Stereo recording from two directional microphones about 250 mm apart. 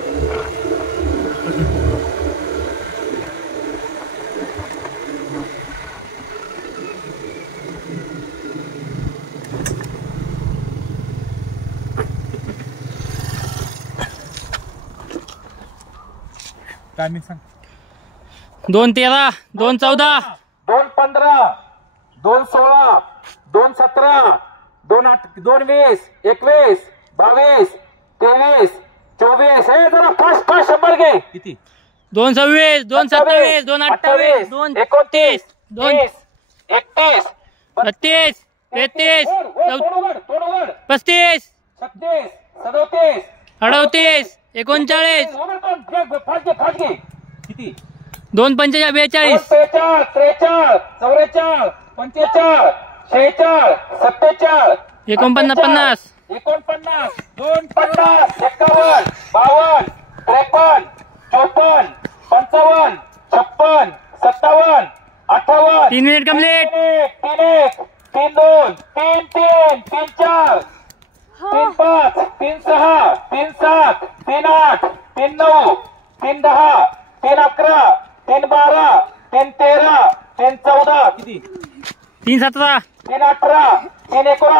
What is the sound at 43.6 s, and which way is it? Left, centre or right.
A man's voice, centre.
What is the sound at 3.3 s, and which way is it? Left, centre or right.
Vehicle, right.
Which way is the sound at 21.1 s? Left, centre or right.
Centre.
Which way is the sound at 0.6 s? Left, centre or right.
Right.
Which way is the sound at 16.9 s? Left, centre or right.
Centre.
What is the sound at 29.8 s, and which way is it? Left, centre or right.
Speech, centre.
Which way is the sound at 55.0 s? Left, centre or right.
Centre.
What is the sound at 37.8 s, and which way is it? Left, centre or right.
Speech, centre.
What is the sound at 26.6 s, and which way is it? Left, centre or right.
Speech, left.